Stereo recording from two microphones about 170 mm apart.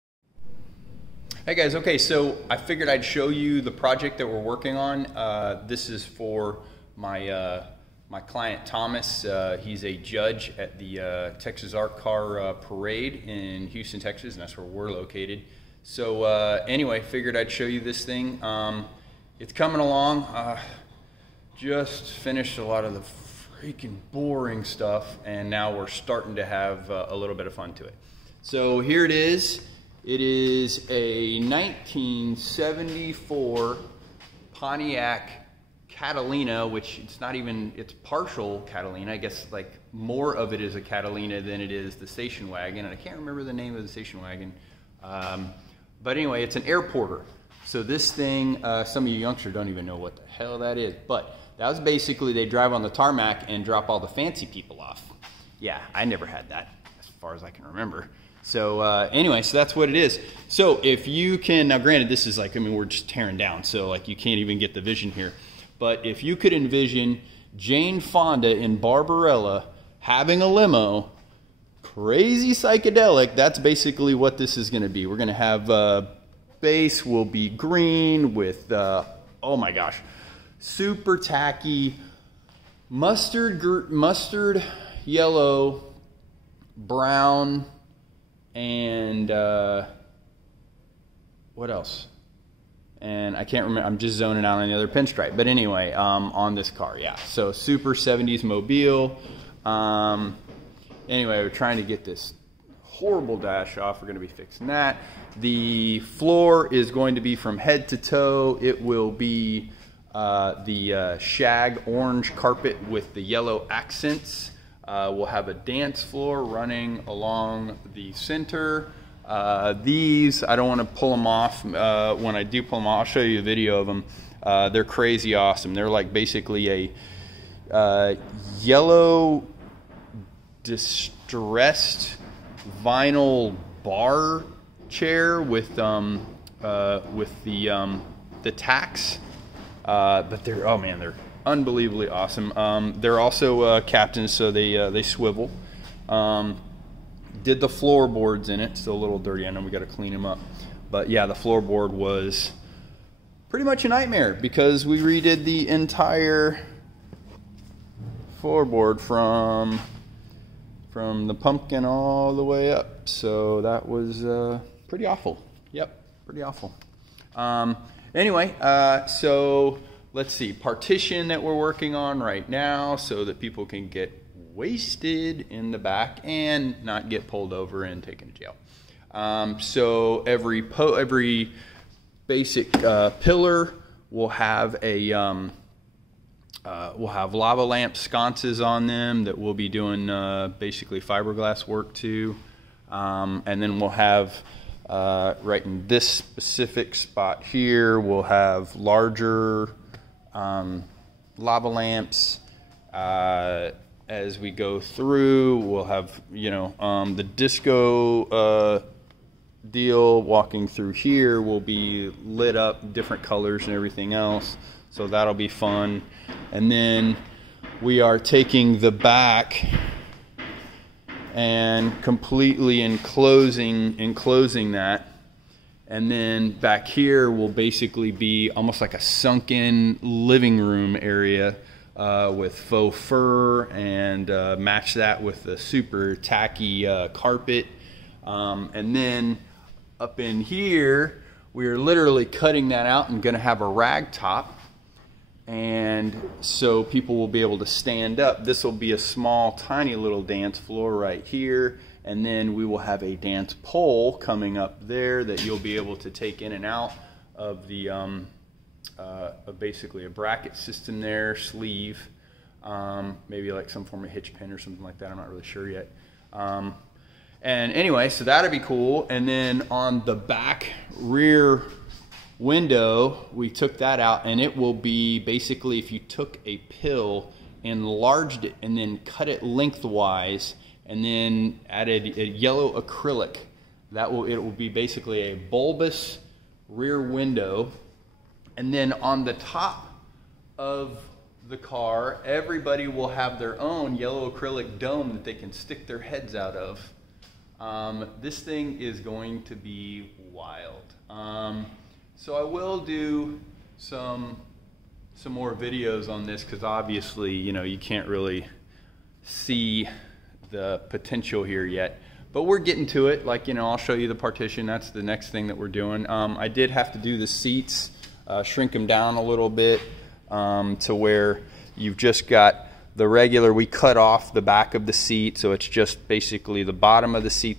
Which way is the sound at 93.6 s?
30° right (ahead or behind).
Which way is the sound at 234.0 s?
85° right.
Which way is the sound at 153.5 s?
15° right (ahead or behind).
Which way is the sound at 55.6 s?
15° right (ahead or behind).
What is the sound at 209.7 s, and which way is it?
Speech, 15° right (ahead or behind).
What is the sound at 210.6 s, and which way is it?
Speech, 15° right (ahead or behind).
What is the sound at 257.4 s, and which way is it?
Speech, 10° right (ahead or behind).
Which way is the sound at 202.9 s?
Centre (ahead or behind).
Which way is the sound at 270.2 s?
40° right (ahead or behind).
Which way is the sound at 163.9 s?
15° right (ahead or behind).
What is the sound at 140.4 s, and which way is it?
A man's voice, 15° right (ahead or behind).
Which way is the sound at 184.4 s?
10° right (ahead or behind).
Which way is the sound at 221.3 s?
25° right (ahead or behind).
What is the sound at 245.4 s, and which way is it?
Speech, 15° right (ahead or behind).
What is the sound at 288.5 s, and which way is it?
Speech, 10° right (ahead or behind).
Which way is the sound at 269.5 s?
15° right (ahead or behind).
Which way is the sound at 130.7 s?
10° right (ahead or behind).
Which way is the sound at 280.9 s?
35° right (ahead or behind).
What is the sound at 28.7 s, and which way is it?
Speech, 85° right.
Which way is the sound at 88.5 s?
35° right (ahead or behind).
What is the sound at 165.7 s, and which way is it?
A man's voice, 35° right (ahead or behind).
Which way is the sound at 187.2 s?
Centre (ahead or behind).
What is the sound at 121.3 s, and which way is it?
Speech, 5° left (ahead or behind).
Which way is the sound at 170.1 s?
10° left (ahead or behind).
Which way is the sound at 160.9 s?
20° right (ahead or behind).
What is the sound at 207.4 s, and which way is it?
Speech, 15° left (ahead or behind).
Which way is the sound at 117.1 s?
Centre (ahead or behind).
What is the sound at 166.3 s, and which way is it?
Speech, 20° right (ahead or behind).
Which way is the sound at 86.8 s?
25° right (ahead or behind).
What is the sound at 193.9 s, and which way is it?
Speech, 15° right (ahead or behind).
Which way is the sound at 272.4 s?
25° right (ahead or behind).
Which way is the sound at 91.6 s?
30° right (ahead or behind).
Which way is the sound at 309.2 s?
10° left (ahead or behind).